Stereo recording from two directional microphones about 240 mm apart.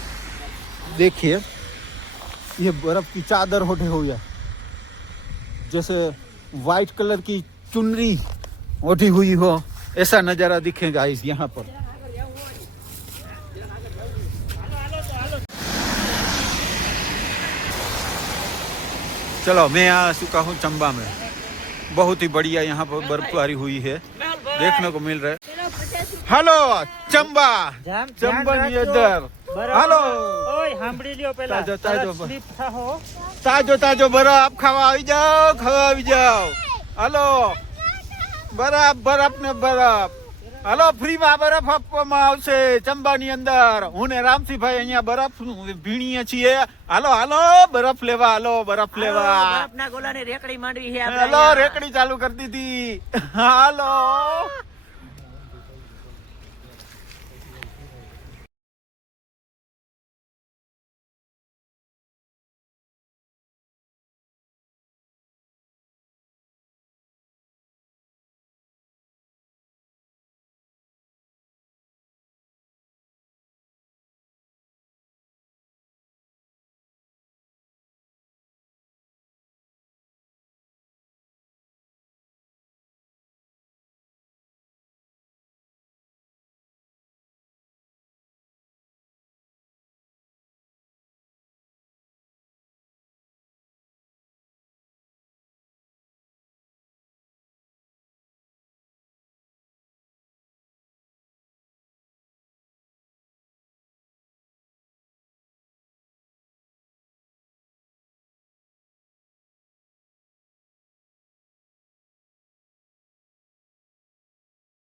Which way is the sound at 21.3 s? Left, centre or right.
Right.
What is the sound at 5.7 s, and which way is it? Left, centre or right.
Speech, centre.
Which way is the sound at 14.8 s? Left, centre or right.
Right.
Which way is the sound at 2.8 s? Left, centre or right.
Centre.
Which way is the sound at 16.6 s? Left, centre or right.
Right.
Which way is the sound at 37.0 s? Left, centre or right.
Centre.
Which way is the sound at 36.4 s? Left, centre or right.
Right.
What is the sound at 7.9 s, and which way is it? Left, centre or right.
Speech, centre.